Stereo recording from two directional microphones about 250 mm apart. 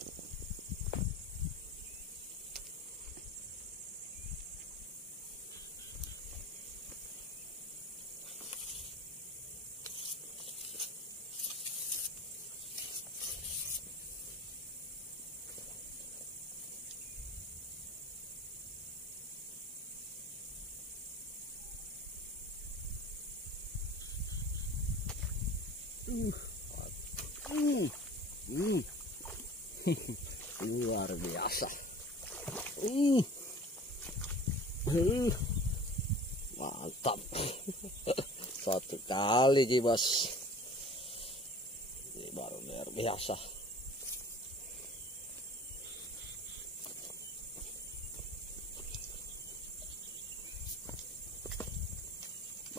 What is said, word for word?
Mm. Mm. Luar biasa. Mm. Mm. Mantap. Satu kali Gibas. Ini baru luar biasa.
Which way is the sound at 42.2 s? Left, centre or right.
Left.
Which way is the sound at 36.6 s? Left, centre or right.
Left.